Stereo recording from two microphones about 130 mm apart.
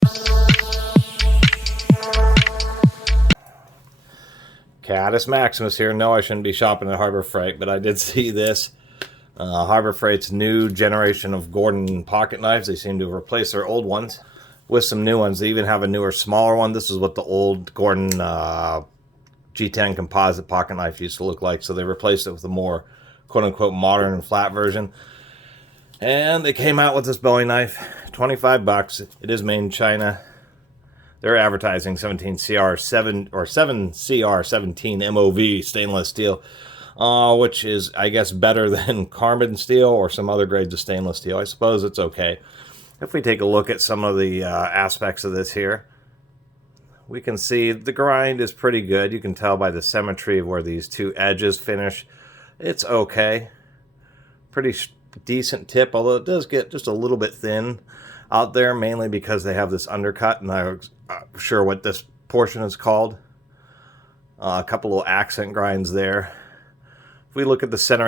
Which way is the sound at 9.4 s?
35° right (ahead or behind).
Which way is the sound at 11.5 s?
50° right (ahead or behind).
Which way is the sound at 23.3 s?
45° right (ahead or behind).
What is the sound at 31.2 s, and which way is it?
Speech, 15° right (ahead or behind).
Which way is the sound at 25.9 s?
40° right (ahead or behind).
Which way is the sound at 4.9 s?
30° right (ahead or behind).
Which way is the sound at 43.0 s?
20° right (ahead or behind).